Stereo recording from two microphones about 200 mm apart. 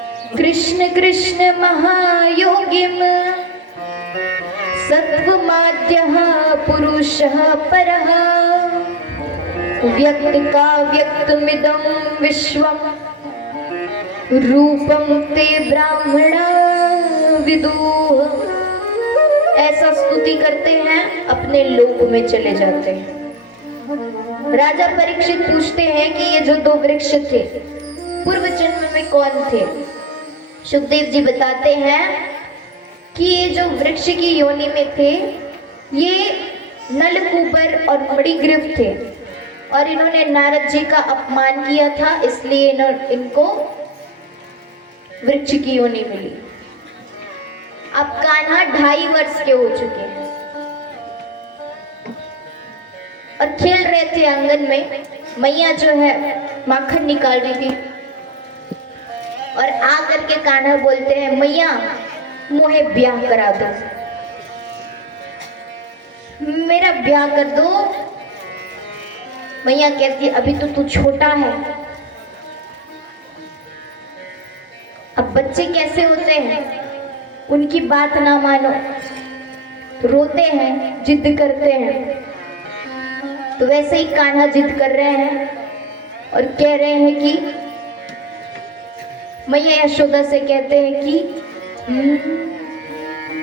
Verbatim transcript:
कृष्ण कृष्ण महायोगिम सत्वमाद्यः पुरुषः परः व्यक्तकाव्यक्तमिदं विश्वं रूपं ते ब्राह्मणा विदुः। ऐसा स्तुति करते हैं, अपने लोक में चले जाते हैं। राजा परीक्षित पूछते हैं कि ये जो दो वृक्ष थे पूर्व जन्म में कौन थे? सुखदेव जी बताते हैं कि ये जो वृक्ष की योनि में थे ये नलकूबर और मणिग्रीव थे, और इन्होंने नारद जी का अपमान किया था, इसलिए इनको वृक्ष की योनि मिली। अब कान्हा ढाई वर्ष के हो चुके हैं और खेल रहे थे आंगन में। मैया जो है माखन निकाल रही थी और आ करके कान्हा बोलते हैं, मैया मोहे ब्याह करा दो, मेरा ब्याह कर दो। मैया कहती है, अभी तो तू छोटा है। अब बच्चे कैसे होते हैं, उनकी बात ना मानो, रोते हैं, जिद करते हैं। तो वैसे ही कान्हा जिद कर रहे हैं और कह रहे हैं कि मैया यशोदा से कहते हैं कि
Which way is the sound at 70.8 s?
65° right (ahead or behind).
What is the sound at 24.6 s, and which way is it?
A woman's voice, 65° right (ahead or behind).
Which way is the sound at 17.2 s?
30° left (ahead or behind).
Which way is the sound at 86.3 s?
60° right (ahead or behind).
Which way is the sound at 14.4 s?
65° right (ahead or behind).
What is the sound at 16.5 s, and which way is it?
Singing, 30° left (ahead or behind).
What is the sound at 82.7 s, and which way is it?
Music, 65° right (ahead or behind).